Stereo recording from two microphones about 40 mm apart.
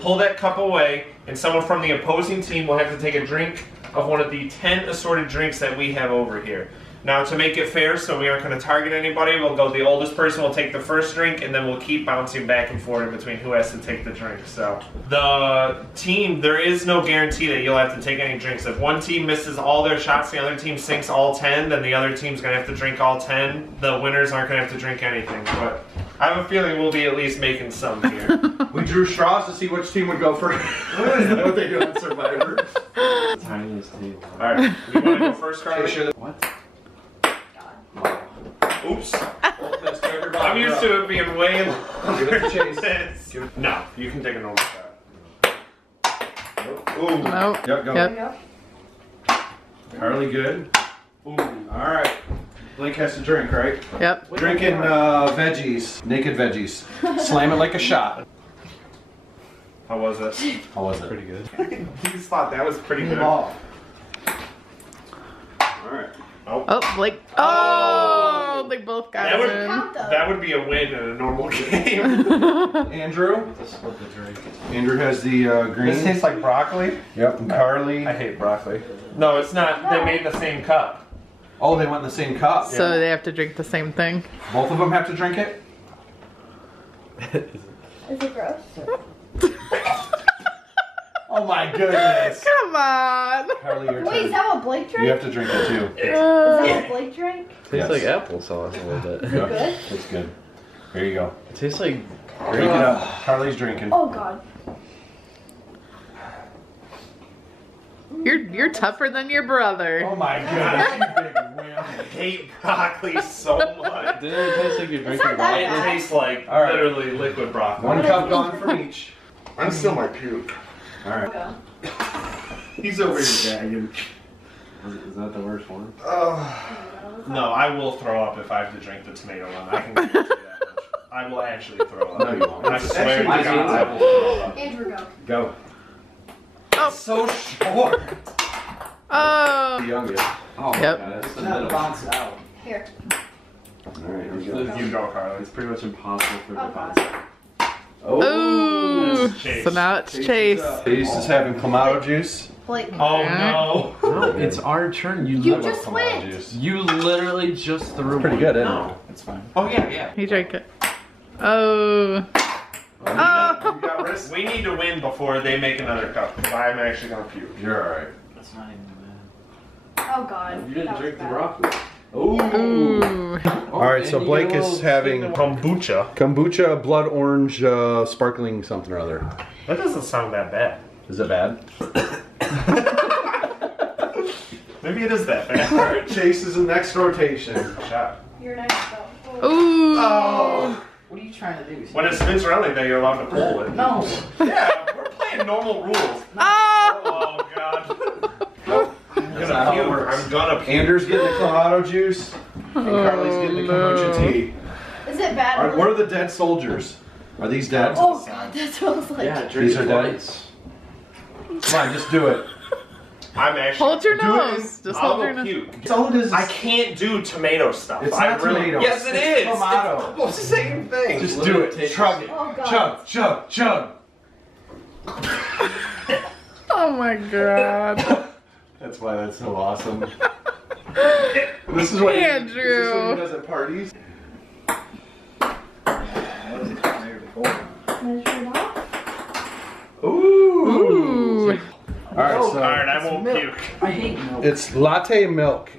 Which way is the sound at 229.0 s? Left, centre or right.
Centre.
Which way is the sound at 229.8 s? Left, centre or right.
Centre.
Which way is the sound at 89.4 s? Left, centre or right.
Centre.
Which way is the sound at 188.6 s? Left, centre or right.
Centre.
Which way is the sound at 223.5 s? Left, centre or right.
Centre.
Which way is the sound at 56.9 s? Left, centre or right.
Left.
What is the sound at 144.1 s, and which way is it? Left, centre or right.
Ping, centre.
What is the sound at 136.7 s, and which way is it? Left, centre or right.
Speech, centre.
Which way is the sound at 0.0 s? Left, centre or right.
Centre.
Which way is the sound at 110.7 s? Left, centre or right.
Centre.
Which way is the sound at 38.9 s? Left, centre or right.
Centre.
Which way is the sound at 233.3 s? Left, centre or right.
Centre.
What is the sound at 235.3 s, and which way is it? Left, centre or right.
Ping, centre.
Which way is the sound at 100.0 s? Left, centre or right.
Centre.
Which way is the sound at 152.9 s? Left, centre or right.
Centre.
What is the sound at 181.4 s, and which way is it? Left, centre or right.
Cough, centre.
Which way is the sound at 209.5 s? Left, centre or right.
Centre.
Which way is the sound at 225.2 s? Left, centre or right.
Centre.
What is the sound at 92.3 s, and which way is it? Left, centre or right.
Speech, centre.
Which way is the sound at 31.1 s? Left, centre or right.
Centre.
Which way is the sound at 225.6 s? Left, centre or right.
Centre.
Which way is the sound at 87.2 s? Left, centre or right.
Centre.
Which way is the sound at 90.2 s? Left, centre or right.
Centre.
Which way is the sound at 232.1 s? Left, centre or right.
Centre.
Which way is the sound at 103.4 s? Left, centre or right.
Centre.